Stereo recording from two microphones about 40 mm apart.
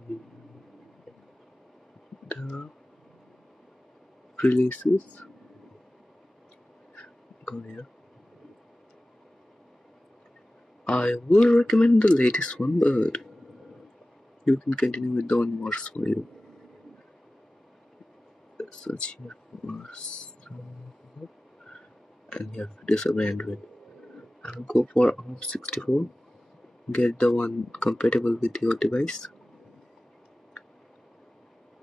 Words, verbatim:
the releases, go there. I would recommend the latest one, but you can continue with the one that works for you. Search here for some, and here it is over Android. I'll go for A R M sixty-four. Get the one compatible with your device.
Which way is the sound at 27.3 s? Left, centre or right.
Left.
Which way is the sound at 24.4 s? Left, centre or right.
Centre.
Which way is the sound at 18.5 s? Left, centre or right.
Left.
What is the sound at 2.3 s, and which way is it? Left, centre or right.
Clicking, centre.